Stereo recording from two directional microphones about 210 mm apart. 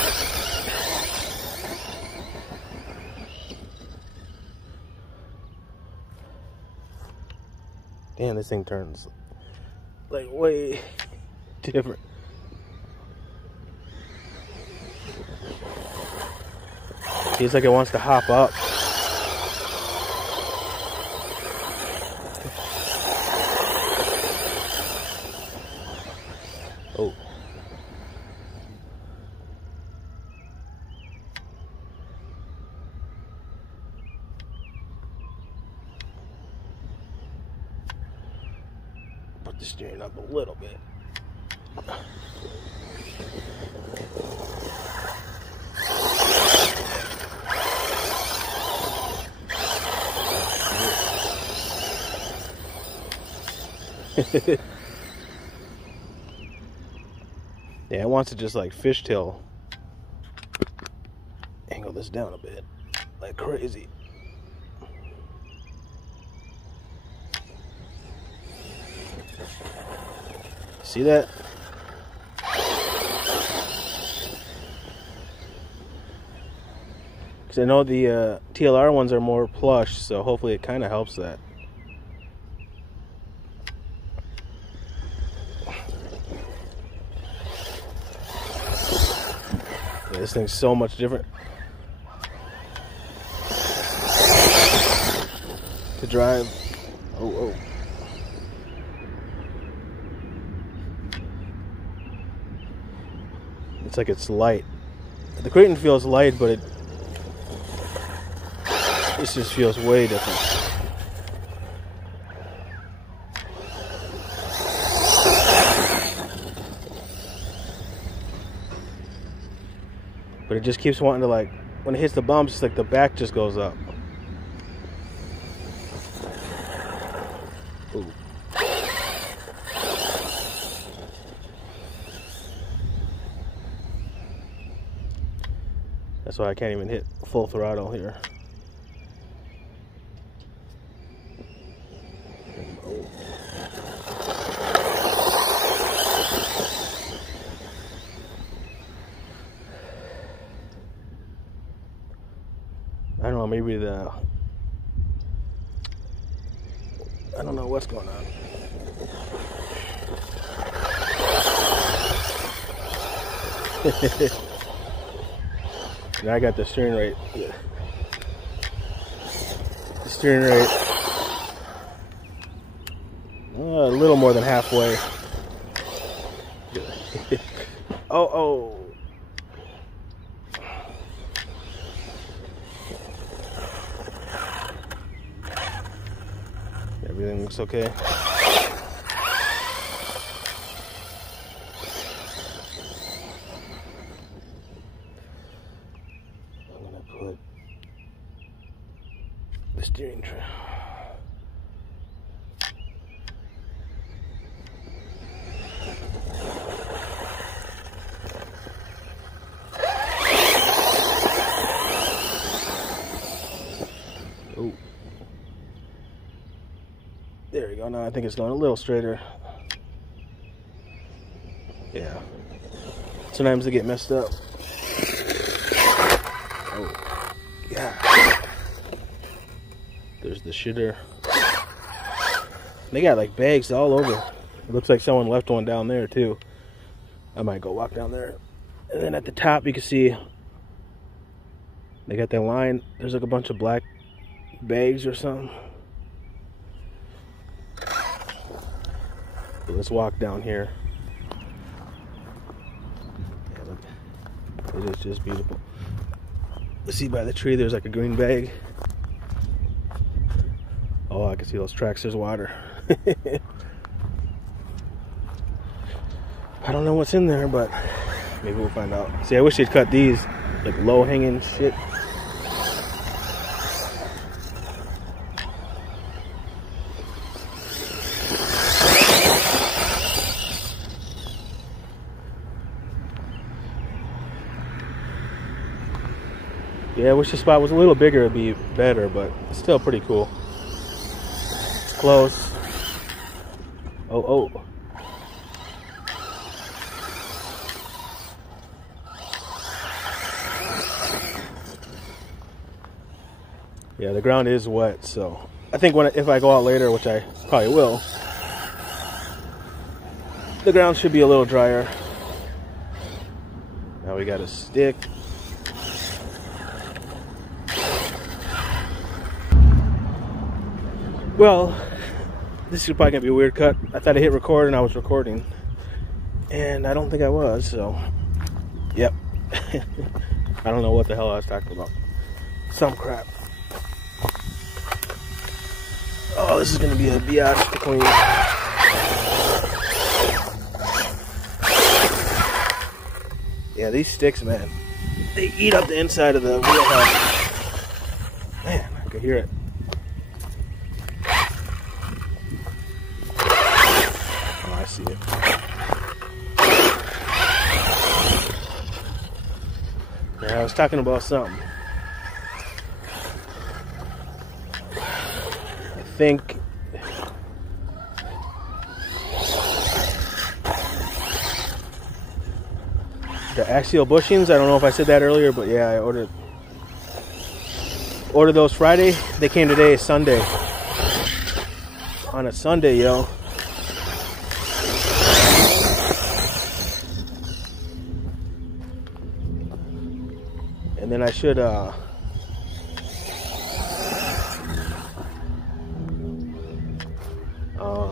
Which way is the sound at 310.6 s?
10° left (ahead or behind).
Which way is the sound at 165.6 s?
5° right (ahead or behind).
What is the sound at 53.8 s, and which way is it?
Cricket, 5° right (ahead or behind).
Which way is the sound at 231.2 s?
15° left (ahead or behind).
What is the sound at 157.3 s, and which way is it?
Speech, 10° left (ahead or behind).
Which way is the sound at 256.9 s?
Centre (ahead or behind).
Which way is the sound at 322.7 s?
5° left (ahead or behind).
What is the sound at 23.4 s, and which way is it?
Vehicle, 15° right (ahead or behind).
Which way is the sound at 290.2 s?
20° right (ahead or behind).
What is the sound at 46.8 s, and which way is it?
Mechanisms, 5° left (ahead or behind).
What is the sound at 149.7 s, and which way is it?
Gasp, 5° left (ahead or behind).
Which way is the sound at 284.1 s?
35° right (ahead or behind).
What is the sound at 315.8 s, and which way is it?
Filing, 10° right (ahead or behind).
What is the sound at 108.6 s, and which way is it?
Tools, centre (ahead or behind).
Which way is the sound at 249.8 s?
10° left (ahead or behind).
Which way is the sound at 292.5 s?
10° right (ahead or behind).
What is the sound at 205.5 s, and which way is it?
Vehicle, 10° right (ahead or behind).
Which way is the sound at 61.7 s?
Centre (ahead or behind).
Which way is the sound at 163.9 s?
Centre (ahead or behind).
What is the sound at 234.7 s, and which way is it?
Speech, 10° left (ahead or behind).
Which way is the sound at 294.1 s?
5° left (ahead or behind).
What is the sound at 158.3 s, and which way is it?
Vehicle, 10° right (ahead or behind).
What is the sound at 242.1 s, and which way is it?
Speech, 5° left (ahead or behind).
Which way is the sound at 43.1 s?
5° right (ahead or behind).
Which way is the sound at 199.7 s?
10° left (ahead or behind).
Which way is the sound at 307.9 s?
20° right (ahead or behind).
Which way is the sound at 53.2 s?
5° right (ahead or behind).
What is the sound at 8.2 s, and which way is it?
Speech, 20° left (ahead or behind).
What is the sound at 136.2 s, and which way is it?
Speech, 5° left (ahead or behind).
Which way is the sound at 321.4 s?
10° left (ahead or behind).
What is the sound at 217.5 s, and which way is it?
Speech, 5° left (ahead or behind).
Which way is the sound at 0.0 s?
Centre (ahead or behind).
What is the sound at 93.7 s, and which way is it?
Vehicle, 15° right (ahead or behind).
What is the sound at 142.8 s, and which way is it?
Vehicle, 10° right (ahead or behind).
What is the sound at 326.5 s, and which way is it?
Speech, 5° left (ahead or behind).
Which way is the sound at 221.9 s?
5° left (ahead or behind).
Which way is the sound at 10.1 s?
10° left (ahead or behind).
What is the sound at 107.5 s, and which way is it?
Boat, 10° right (ahead or behind).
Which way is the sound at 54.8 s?
5° right (ahead or behind).